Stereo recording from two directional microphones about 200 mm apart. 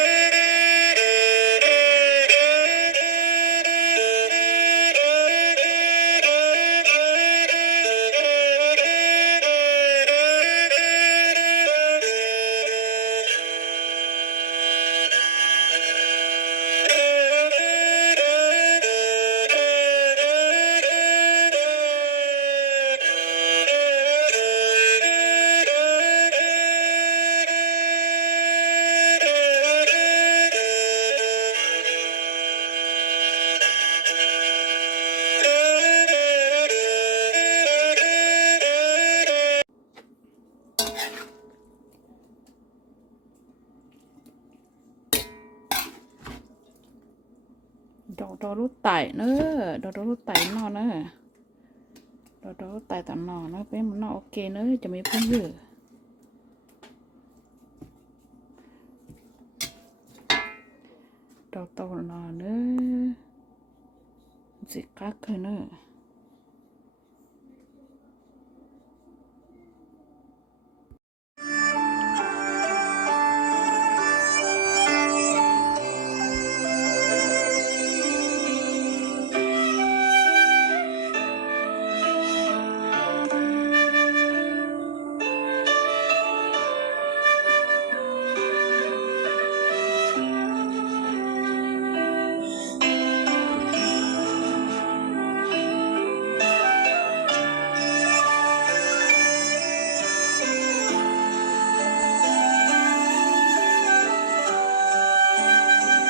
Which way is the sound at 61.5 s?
10° right (ahead or behind).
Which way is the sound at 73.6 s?
35° right (ahead or behind).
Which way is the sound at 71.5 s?
45° right (ahead or behind).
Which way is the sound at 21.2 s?
45° right (ahead or behind).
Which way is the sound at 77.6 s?
50° right (ahead or behind).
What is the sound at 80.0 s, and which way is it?
Flute, 55° right (ahead or behind).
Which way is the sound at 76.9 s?
15° right (ahead or behind).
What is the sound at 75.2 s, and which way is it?
Music, 50° right (ahead or behind).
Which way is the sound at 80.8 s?
60° right (ahead or behind).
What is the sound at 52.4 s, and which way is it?
Speech, 10° right (ahead or behind).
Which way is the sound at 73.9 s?
20° right (ahead or behind).